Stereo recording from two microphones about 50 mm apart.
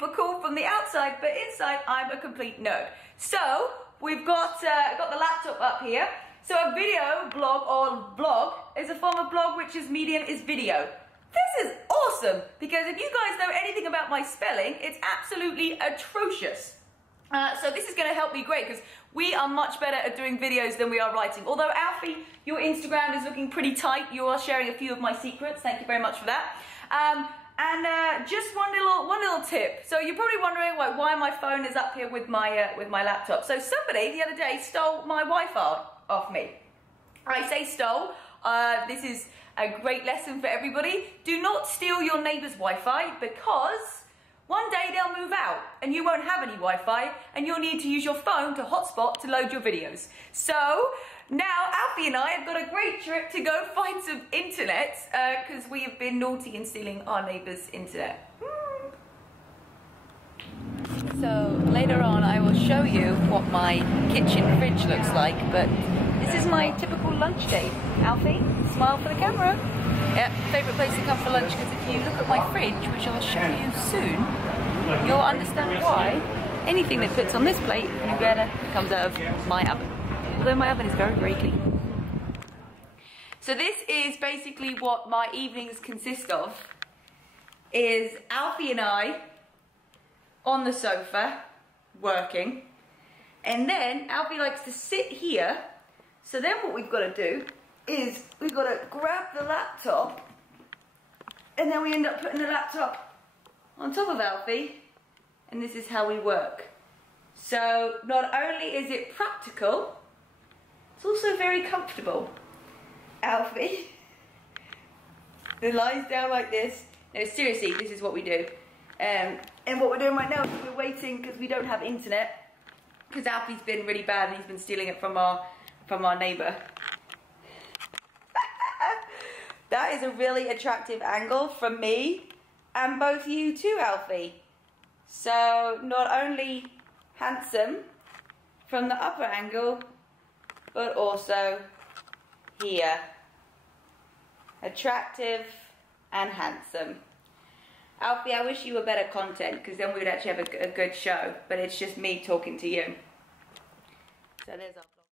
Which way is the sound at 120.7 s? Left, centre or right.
Left.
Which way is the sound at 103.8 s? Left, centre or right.
Left.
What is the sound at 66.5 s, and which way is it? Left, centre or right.
Speech, left.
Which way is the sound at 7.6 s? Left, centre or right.
Right.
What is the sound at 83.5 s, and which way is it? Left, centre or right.
A woman's voice, left.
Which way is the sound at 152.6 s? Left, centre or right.
Centre.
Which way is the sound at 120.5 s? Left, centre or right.
Centre.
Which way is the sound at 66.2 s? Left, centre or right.
Left.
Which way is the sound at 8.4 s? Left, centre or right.
Centre.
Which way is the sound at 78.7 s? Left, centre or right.
Left.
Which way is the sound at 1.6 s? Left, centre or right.
Centre.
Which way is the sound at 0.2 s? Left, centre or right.
Centre.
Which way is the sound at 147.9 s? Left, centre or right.
Left.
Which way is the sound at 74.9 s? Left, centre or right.
Centre.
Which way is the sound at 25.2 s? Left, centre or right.
Right.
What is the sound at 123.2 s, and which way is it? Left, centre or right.
Speech, centre.